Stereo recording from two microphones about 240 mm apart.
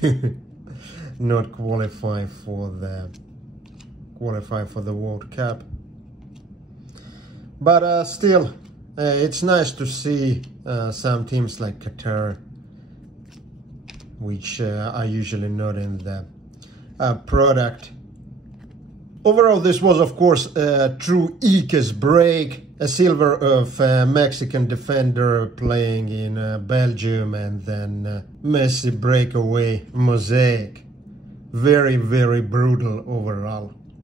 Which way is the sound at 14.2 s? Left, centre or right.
Centre.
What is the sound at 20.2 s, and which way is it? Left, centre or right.
Mantra, centre.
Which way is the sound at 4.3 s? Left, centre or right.
Centre.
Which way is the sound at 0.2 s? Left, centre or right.
Centre.